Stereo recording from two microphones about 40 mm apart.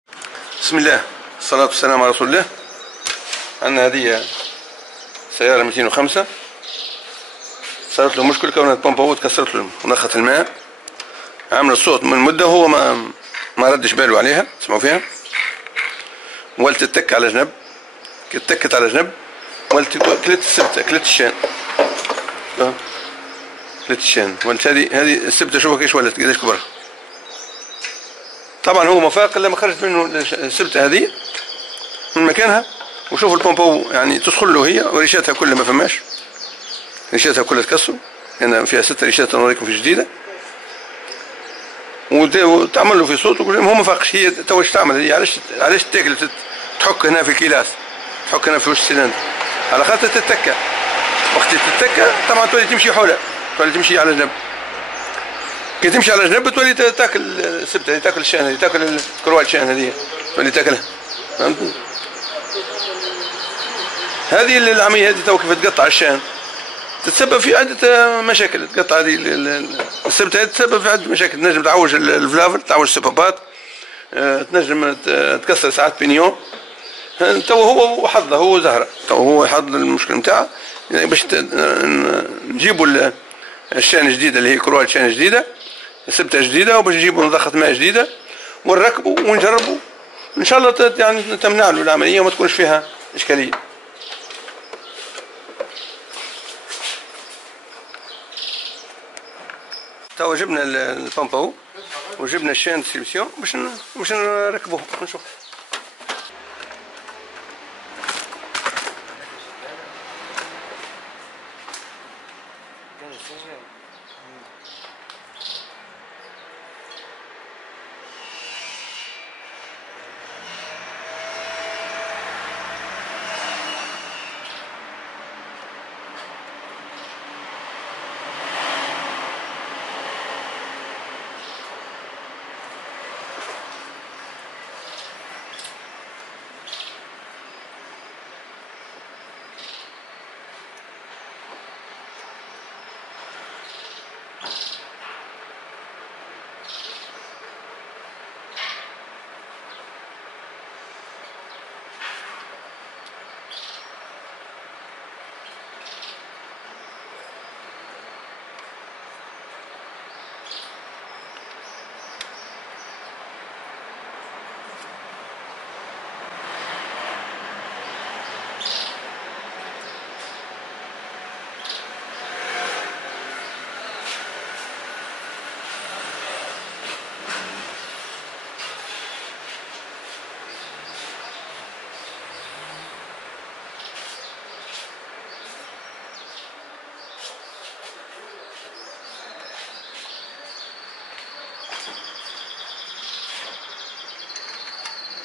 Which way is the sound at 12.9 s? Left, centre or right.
Centre.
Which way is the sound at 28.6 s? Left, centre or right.
Right.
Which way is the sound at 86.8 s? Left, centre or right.
Right.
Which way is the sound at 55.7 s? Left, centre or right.
Right.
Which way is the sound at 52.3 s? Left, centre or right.
Right.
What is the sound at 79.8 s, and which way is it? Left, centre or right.
Speech, right.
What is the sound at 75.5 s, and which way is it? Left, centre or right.
A man's voice, right.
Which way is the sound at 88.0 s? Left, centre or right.
Right.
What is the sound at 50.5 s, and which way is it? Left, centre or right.
Vehicle, centre.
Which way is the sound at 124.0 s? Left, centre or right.
Left.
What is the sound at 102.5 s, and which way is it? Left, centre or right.
A man's voice, right.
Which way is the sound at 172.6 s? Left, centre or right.
Left.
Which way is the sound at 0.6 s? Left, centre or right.
Right.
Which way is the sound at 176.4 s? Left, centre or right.
Left.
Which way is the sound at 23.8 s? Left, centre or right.
Right.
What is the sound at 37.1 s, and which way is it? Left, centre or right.
Speech, right.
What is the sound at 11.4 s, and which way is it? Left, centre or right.
Speech, right.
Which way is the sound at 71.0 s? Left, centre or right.
Right.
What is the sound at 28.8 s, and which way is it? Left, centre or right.
Speech, centre.